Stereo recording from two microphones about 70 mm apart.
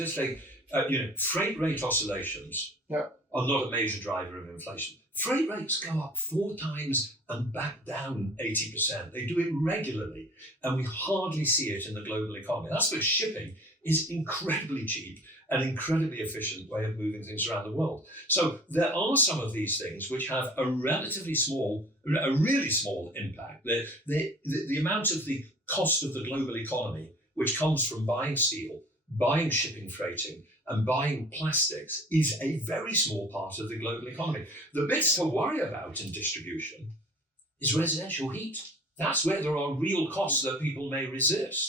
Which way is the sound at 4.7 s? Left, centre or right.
Left.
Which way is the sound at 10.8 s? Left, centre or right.
Left.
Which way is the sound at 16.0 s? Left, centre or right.
Left.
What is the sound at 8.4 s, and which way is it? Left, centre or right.
Speech, left.